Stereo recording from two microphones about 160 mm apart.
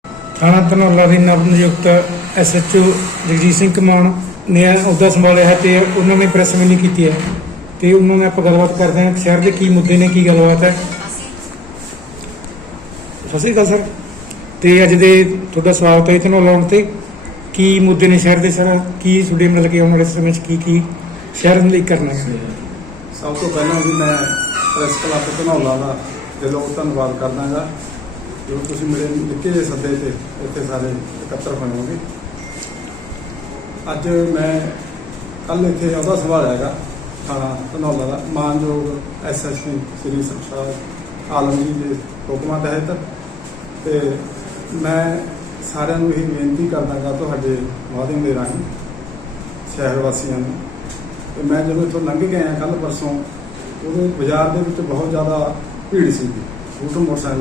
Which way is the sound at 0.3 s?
60° right (ahead or behind).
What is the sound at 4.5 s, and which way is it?
A man's voice, 55° right (ahead or behind).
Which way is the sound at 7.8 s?
60° right (ahead or behind).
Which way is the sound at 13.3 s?
55° right (ahead or behind).